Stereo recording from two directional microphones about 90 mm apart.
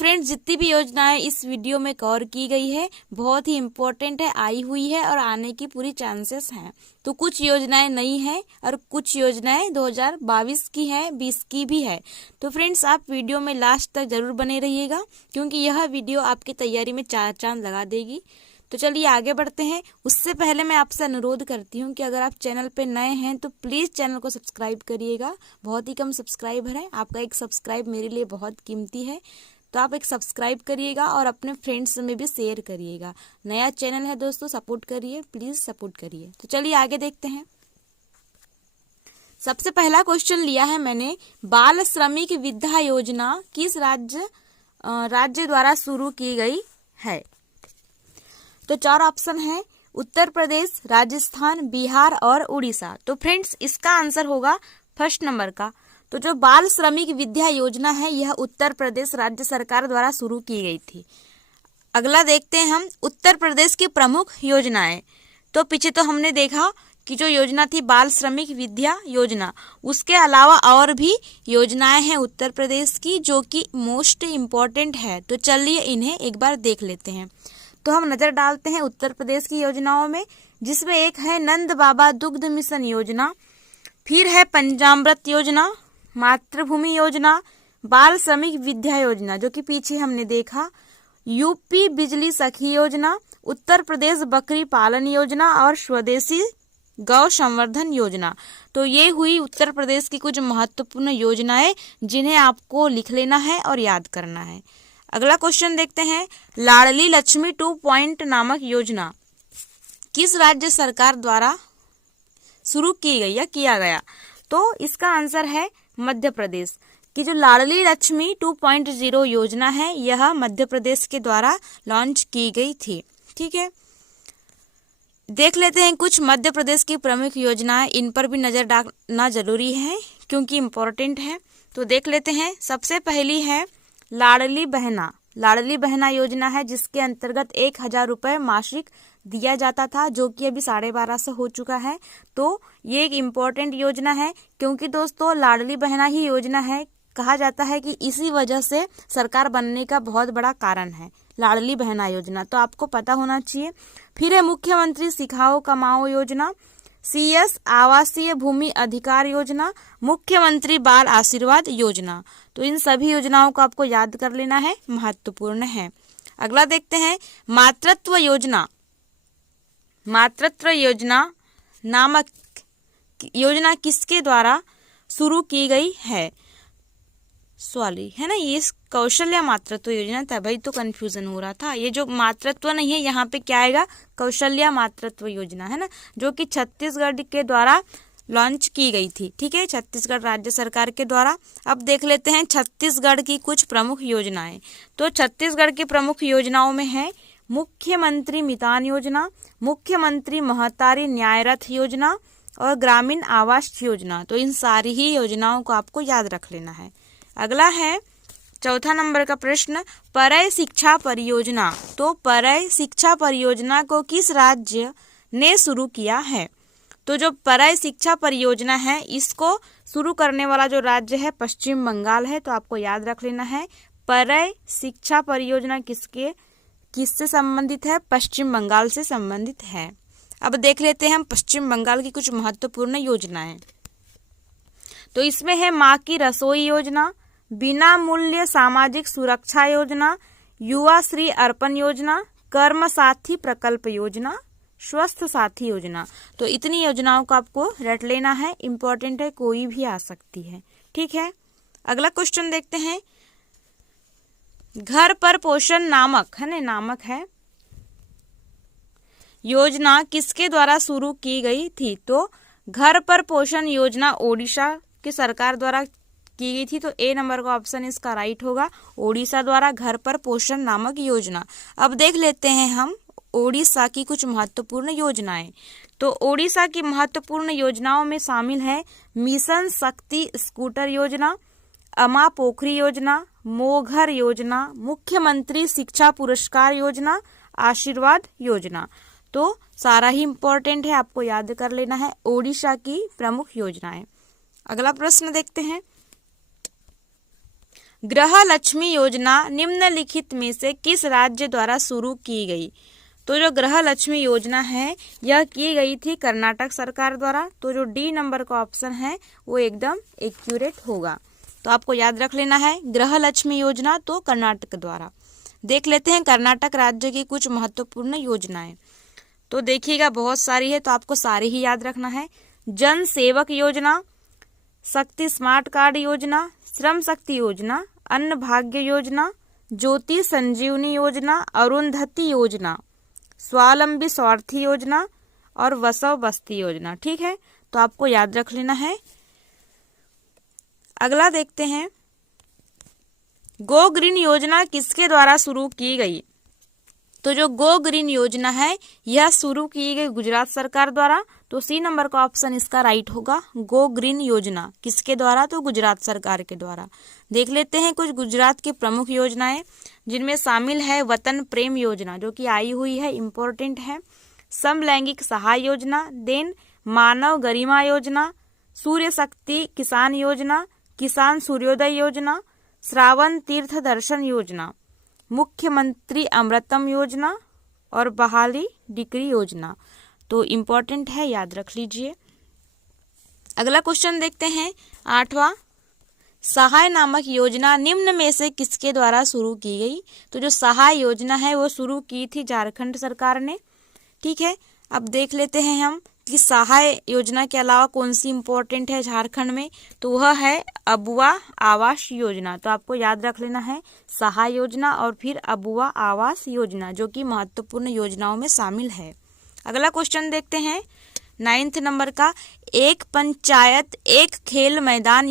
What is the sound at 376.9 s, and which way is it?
A woman's voice, 30° right (ahead or behind).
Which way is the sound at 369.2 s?
20° right (ahead or behind).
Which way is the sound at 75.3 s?
70° right (ahead or behind).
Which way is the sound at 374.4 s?
10° right (ahead or behind).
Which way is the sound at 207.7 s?
15° right (ahead or behind).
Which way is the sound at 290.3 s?
50° right (ahead or behind).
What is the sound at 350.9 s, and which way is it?
A woman's voice, 20° right (ahead or behind).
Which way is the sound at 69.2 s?
15° right (ahead or behind).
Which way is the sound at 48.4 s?
50° right (ahead or behind).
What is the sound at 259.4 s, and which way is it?
Speech, 20° right (ahead or behind).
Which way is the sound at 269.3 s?
15° right (ahead or behind).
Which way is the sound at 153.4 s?
25° right (ahead or behind).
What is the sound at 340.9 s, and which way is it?
A woman's voice, 20° right (ahead or behind).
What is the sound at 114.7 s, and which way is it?
Speech, 20° right (ahead or behind).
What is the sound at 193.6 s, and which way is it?
Speech, 25° right (ahead or behind).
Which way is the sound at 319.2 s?
Centre (ahead or behind).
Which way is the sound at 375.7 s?
55° right (ahead or behind).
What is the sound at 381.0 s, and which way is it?
A woman's voice, 35° right (ahead or behind).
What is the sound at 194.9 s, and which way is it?
Speech, 10° left (ahead or behind).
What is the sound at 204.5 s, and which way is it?
Speech, 35° right (ahead or behind).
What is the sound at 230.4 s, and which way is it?
Speech, 45° right (ahead or behind).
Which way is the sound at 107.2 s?
30° right (ahead or behind).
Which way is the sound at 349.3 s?
5° left (ahead or behind).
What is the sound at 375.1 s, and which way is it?
A woman's voice, 30° right (ahead or behind).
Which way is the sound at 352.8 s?
45° right (ahead or behind).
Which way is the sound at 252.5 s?
5° right (ahead or behind).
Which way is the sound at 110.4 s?
55° right (ahead or behind).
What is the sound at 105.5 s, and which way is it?
Speech, 25° right (ahead or behind).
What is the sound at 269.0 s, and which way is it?
Speech, 30° right (ahead or behind).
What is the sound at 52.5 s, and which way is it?
A woman's voice, 15° right (ahead or behind).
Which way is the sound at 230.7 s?
50° right (ahead or behind).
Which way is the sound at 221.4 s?
15° right (ahead or behind).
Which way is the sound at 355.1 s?
30° right (ahead or behind).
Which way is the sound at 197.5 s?
30° right (ahead or behind).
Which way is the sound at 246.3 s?
55° right (ahead or behind).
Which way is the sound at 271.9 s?
55° right (ahead or behind).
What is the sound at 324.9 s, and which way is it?
Speech, 20° right (ahead or behind).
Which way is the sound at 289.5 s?
35° right (ahead or behind).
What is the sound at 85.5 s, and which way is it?
Speech, 45° right (ahead or behind).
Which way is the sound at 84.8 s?
55° right (ahead or behind).